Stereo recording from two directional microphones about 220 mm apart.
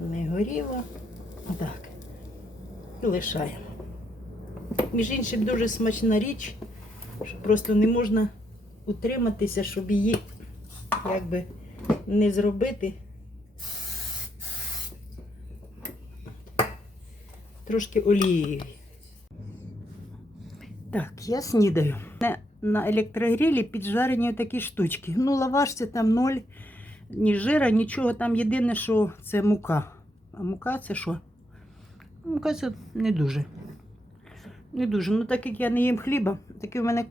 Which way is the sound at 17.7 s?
35° left (ahead or behind).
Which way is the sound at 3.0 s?
35° left (ahead or behind).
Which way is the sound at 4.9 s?
35° left (ahead or behind).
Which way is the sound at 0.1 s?
35° left (ahead or behind).